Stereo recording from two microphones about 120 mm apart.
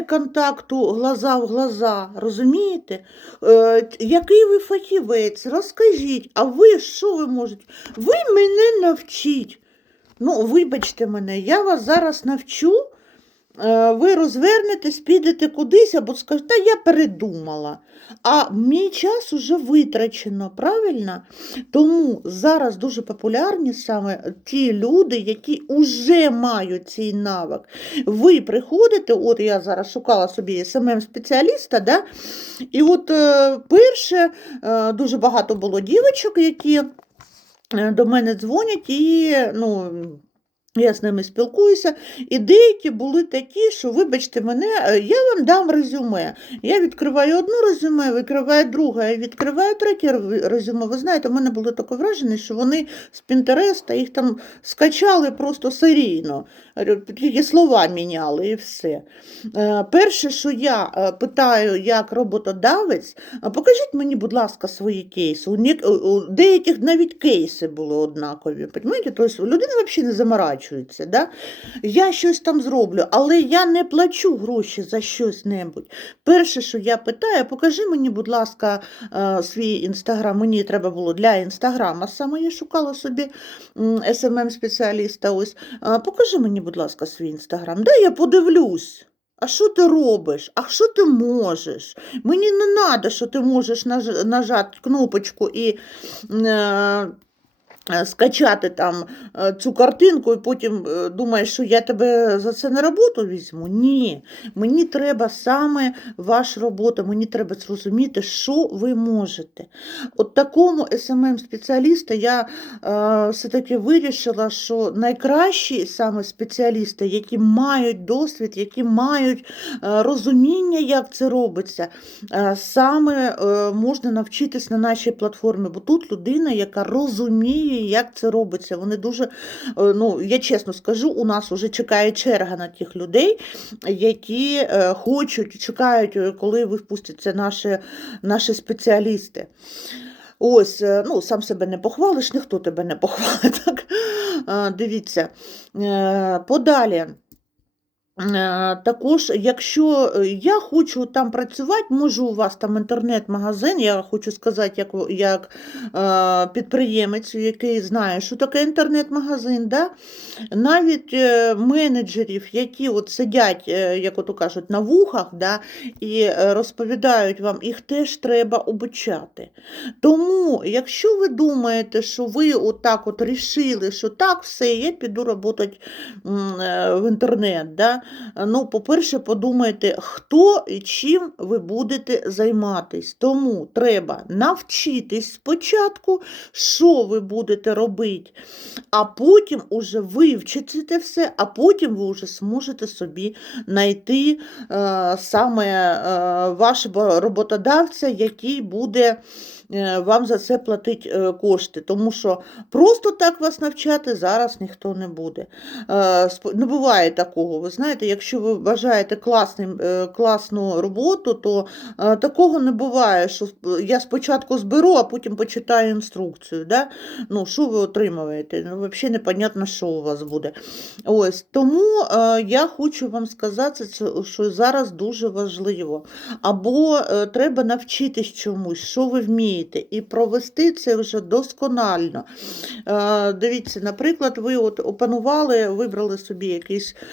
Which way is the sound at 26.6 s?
60° left (ahead or behind).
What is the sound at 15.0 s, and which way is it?
Speech, 60° left (ahead or behind).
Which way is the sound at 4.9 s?
25° right (ahead or behind).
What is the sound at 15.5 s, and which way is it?
Speech, 80° left.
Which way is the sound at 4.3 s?
60° left (ahead or behind).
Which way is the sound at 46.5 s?
60° left (ahead or behind).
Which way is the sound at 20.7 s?
60° left (ahead or behind).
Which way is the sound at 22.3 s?
25° right (ahead or behind).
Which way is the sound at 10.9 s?
20° right (ahead or behind).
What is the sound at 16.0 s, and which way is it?
Speech, 70° left (ahead or behind).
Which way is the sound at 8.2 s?
25° right (ahead or behind).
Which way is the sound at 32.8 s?
85° left.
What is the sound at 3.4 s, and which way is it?
Speech, 25° right (ahead or behind).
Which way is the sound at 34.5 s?
25° right (ahead or behind).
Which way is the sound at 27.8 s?
25° right (ahead or behind).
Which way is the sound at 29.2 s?
30° right (ahead or behind).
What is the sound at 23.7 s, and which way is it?
Speech, 25° right (ahead or behind).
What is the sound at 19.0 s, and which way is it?
Speech, 75° left (ahead or behind).